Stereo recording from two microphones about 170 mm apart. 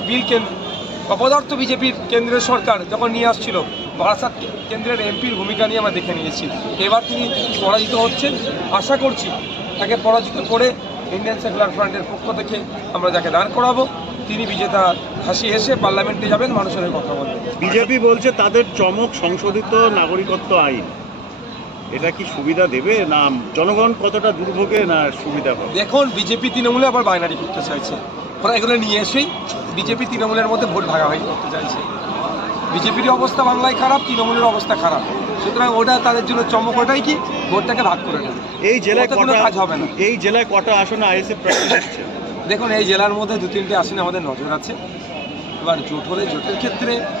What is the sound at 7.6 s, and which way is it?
Speech, 5° left (ahead or behind).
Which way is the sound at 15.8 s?
5° left (ahead or behind).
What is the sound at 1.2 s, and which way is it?
A man's voice, 5° left (ahead or behind).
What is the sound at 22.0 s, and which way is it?
Speech, 50° right (ahead or behind).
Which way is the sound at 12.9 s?
Centre (ahead or behind).